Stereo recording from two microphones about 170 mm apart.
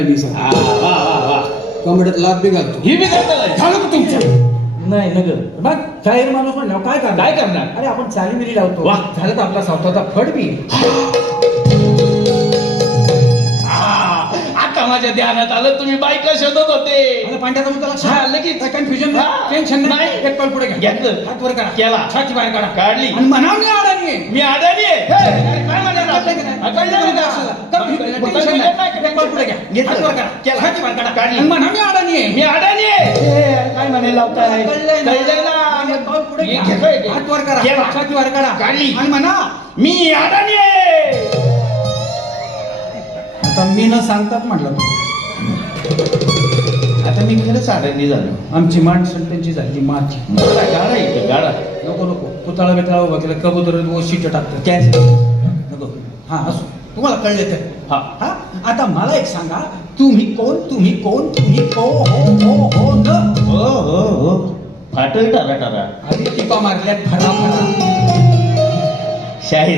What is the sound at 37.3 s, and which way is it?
A man's voice, 40° left (ahead or behind).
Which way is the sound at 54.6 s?
40° left (ahead or behind).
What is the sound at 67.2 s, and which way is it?
Music, 45° left (ahead or behind).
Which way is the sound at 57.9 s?
40° left (ahead or behind).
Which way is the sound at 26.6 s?
40° left (ahead or behind).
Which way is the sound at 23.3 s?
40° left (ahead or behind).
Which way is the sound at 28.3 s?
40° left (ahead or behind).